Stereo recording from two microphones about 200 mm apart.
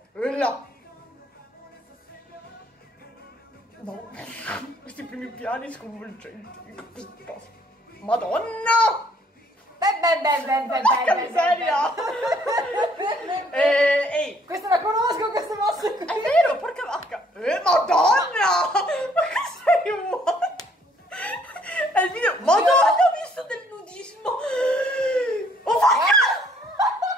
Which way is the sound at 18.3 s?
5° left (ahead or behind).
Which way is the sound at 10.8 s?
5° left (ahead or behind).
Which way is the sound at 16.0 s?
5° left (ahead or behind).